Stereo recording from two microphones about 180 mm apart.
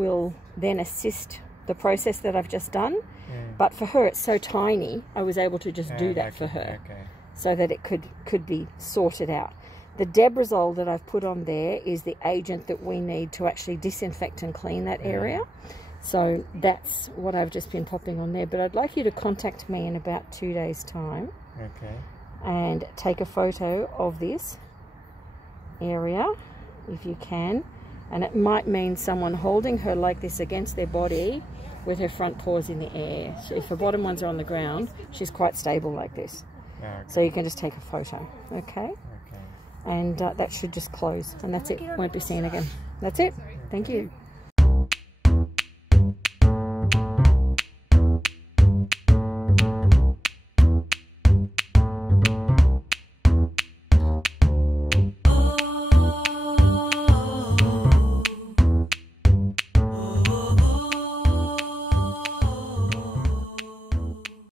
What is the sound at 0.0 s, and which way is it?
A woman's voice, 10° left (ahead or behind).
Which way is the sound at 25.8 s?
15° left (ahead or behind).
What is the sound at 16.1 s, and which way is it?
A woman's voice, 25° left (ahead or behind).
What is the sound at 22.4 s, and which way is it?
A woman's voice, 15° left (ahead or behind).